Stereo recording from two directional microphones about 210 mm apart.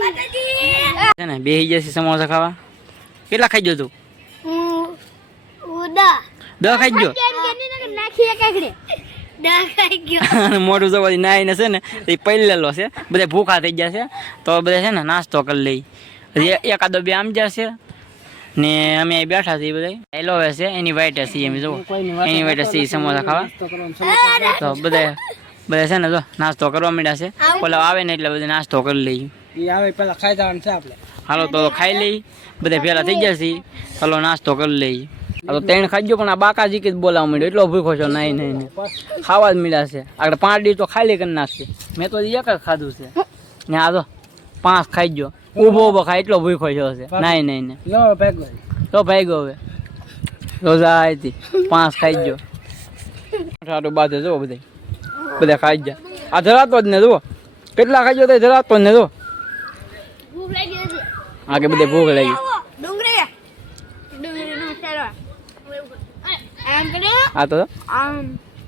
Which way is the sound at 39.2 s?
10° right (ahead or behind).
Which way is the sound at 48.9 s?
Centre (ahead or behind).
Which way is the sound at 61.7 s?
5° left (ahead or behind).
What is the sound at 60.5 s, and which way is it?
Speech, 30° left (ahead or behind).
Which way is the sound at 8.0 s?
5° left (ahead or behind).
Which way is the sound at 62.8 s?
10° left (ahead or behind).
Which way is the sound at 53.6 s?
5° right (ahead or behind).